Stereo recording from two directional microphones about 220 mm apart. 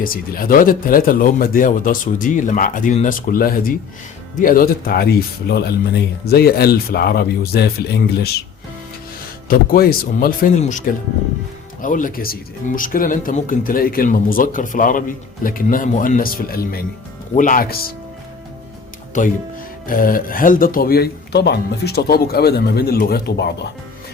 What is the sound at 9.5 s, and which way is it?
Speech, 40° left (ahead or behind).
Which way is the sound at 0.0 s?
40° left (ahead or behind).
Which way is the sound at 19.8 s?
40° left (ahead or behind).